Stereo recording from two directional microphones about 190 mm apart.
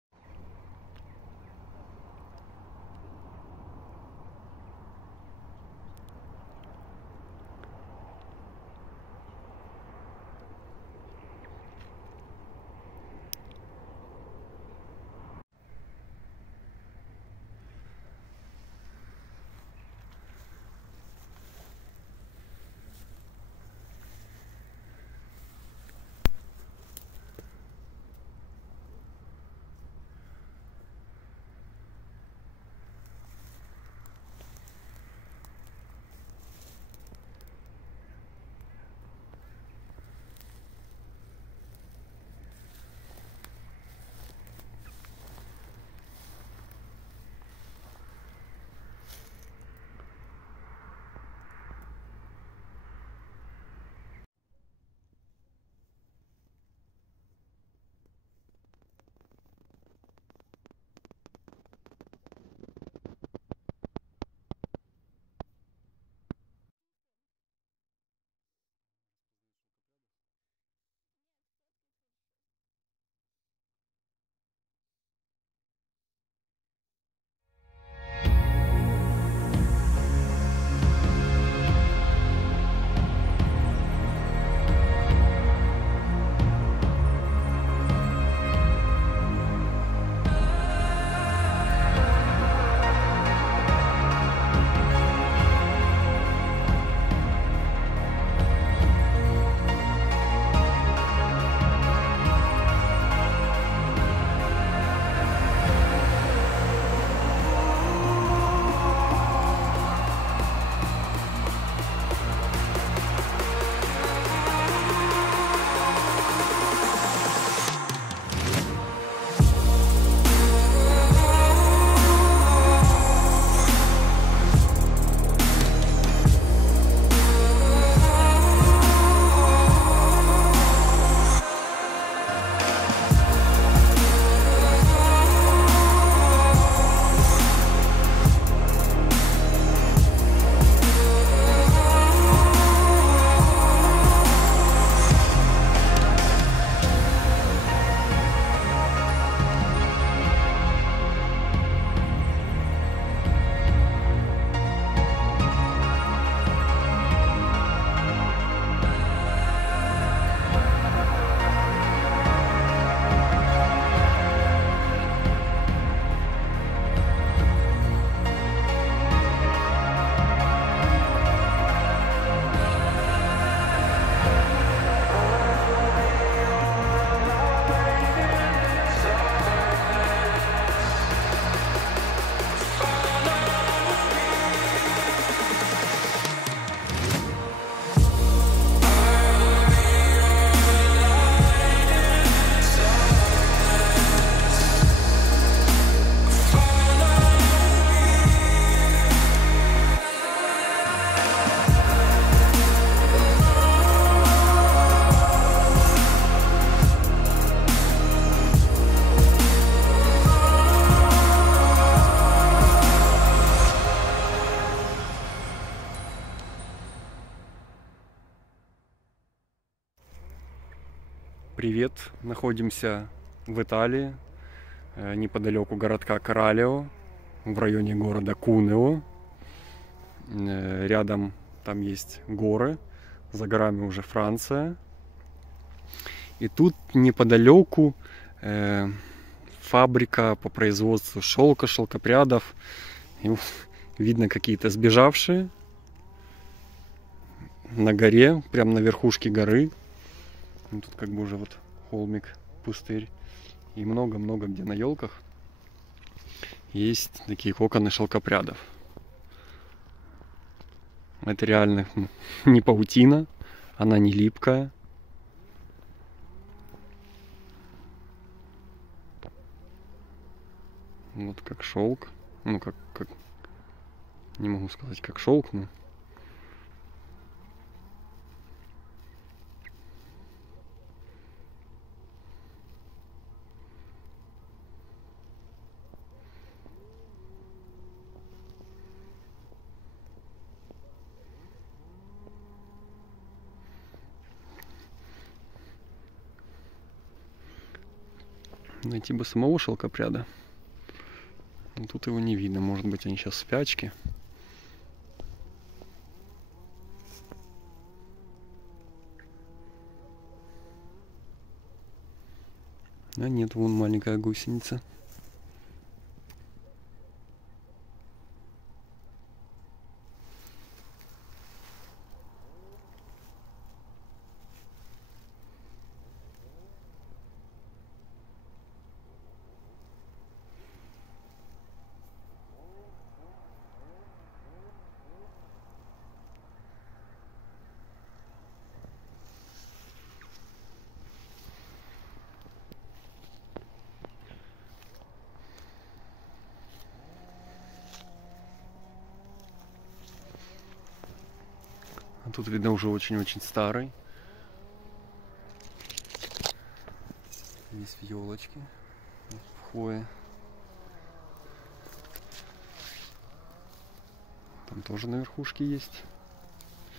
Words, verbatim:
Привет! Находимся в Италии, неподалеку городка Коралео, в районе города Кунео. Рядом там есть горы, за горами уже Франция. И тут неподалеку э, фабрика по производству шелка, шелкопрядов. И видно какие-то сбежавшие на горе, прямо на верхушке горы. Тут как бы уже вот холмик, пустырь. И много-много где на елках есть такие коконы шелкопрядов. Это реально не паутина, она не липкая. Вот как шелк. Ну как, как... Не могу сказать как шелк, но... Найти бы самого шелкопряда. Но тут его не видно. Может быть, они сейчас в спячке. А нет, вон маленькая гусеница. Тут, видно, уже очень-очень старый. Есть елочки в хвое. Там тоже на верхушке есть.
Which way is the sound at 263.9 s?
25° left (ahead or behind).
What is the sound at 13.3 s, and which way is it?
Vehicle, 10° left (ahead or behind).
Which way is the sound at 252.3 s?
5° left (ahead or behind).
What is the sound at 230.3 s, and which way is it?
A man's voice, 20° left (ahead or behind).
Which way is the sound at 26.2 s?
10° left (ahead or behind).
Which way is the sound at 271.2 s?
15° left (ahead or behind).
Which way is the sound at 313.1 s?
30° left (ahead or behind).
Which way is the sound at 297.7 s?
20° left (ahead or behind).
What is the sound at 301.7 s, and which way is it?
Speech, 30° left (ahead or behind).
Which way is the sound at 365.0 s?
20° left (ahead or behind).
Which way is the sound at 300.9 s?
20° left (ahead or behind).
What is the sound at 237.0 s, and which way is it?
Speech, 25° left (ahead or behind).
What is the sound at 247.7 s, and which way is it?
Speech, 5° left (ahead or behind).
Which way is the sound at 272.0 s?
15° left (ahead or behind).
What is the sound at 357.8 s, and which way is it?
Speech, 15° right (ahead or behind).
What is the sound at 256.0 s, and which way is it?
Speech, 35° left (ahead or behind).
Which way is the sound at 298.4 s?
15° left (ahead or behind).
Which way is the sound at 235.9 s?
25° left (ahead or behind).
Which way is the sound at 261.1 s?
10° left (ahead or behind).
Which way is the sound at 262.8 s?
30° left (ahead or behind).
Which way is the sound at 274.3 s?
15° left (ahead or behind).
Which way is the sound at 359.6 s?
5° right (ahead or behind).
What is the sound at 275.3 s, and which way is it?
Speech, 15° left (ahead or behind).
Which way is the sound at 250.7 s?
5° left (ahead or behind).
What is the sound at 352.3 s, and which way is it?
Speech, 15° left (ahead or behind).